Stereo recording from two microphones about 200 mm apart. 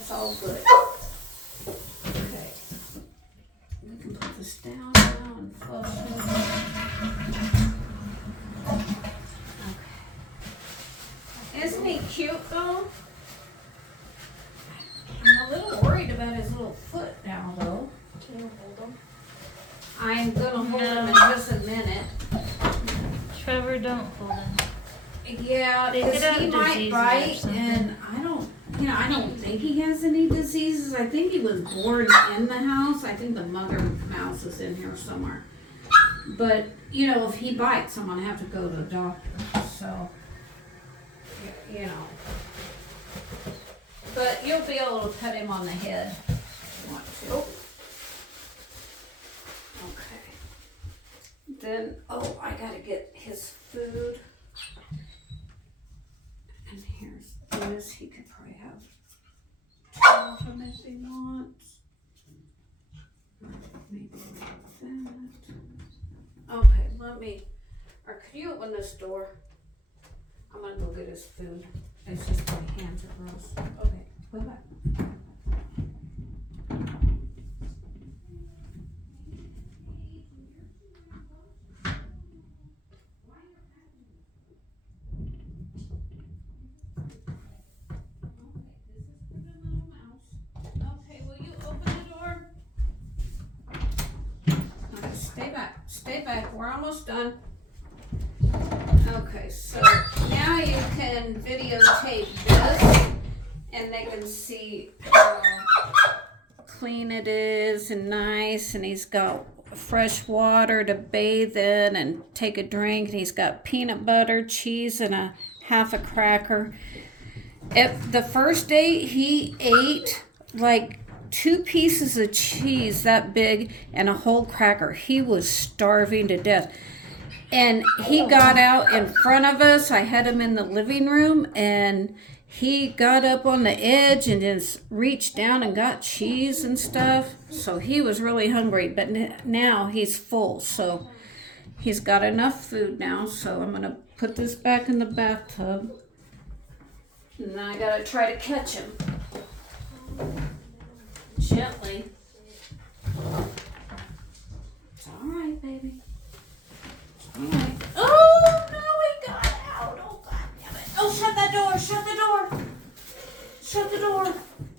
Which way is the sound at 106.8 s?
60° right (ahead or behind).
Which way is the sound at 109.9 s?
45° right (ahead or behind).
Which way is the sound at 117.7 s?
45° right (ahead or behind).